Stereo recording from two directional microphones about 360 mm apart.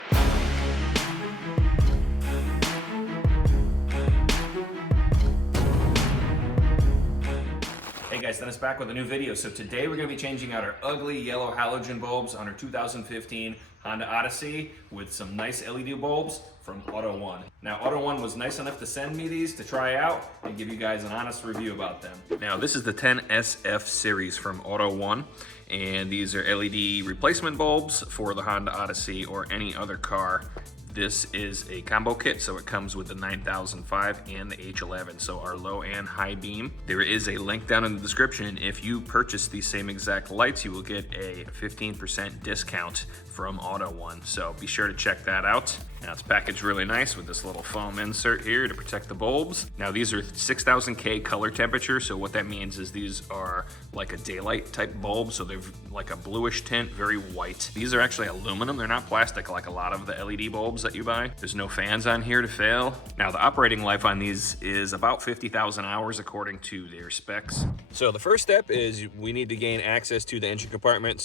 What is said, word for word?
Hey guys, Dennis back with a new video. So today we're going to be changing out our ugly yellow halogen bulbs on our two thousand fifteen Honda Odyssey with some nice L E D bulbs from Auto One. Now Auto One was nice enough to send me these to try out and give you guys an honest review about them. Now this is the ten S F series from Auto One, and these are L E D replacement bulbs for the Honda Odyssey or any other car. This is a combo kit, so it comes with the nine thousand five and the H eleven, so our low and high beam. There is a link down in the description. If you purchase these same exact lights, you will get a fifteen percent discount from Auto One, so be sure to check that out. Now it's packaged really nice with this little foam insert here to protect the bulbs. Now these are six thousand K color temperature, so what that means is these are like a daylight type bulb, so they're like a bluish tint, very white. These are actually aluminum, they're not plastic like a lot of the L E D bulbs that you buy. There's no fans on here to fail. Now the operating life on these is about fifty thousand hours according to their specs. So the first step is we need to gain access to the engine compartment.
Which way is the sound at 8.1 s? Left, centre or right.
Centre.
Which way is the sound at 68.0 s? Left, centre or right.
Centre.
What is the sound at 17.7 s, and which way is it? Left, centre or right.
Speech, centre.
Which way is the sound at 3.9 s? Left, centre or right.
Centre.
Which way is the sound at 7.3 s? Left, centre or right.
Centre.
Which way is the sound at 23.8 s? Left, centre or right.
Centre.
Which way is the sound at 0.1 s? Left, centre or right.
Centre.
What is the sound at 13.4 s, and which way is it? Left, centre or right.
Speech, centre.